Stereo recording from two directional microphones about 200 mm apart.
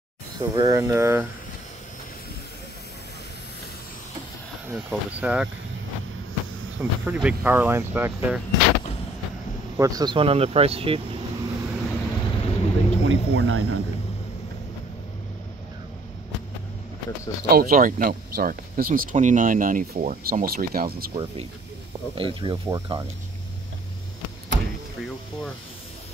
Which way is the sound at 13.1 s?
85° right.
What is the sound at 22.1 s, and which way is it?
Speech, 25° right (ahead or behind).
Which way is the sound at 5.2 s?
5° right (ahead or behind).